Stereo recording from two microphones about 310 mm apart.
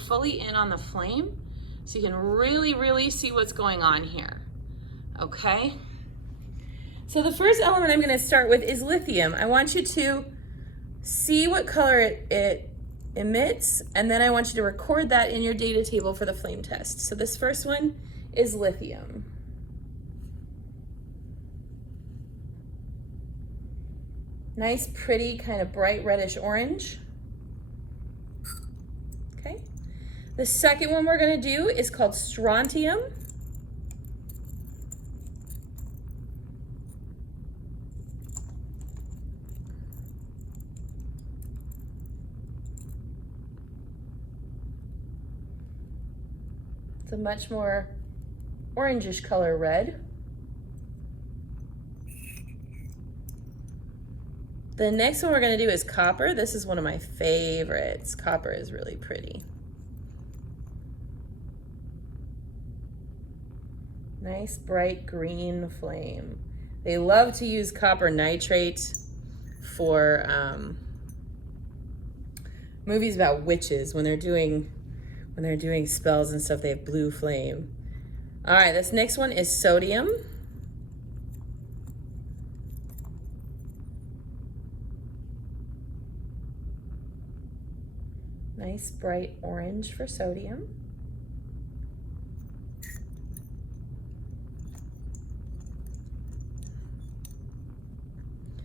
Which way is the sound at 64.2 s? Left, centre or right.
Centre.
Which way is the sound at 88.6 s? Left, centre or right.
Centre.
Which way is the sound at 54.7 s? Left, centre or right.
Centre.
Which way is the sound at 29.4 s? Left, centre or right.
Centre.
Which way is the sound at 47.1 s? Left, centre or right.
Centre.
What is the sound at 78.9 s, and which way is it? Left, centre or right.
A woman's voice, centre.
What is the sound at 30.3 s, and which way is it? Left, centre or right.
A woman's voice, centre.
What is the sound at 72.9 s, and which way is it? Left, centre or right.
A woman's voice, centre.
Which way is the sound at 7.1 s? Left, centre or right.
Centre.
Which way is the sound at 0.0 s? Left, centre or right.
Centre.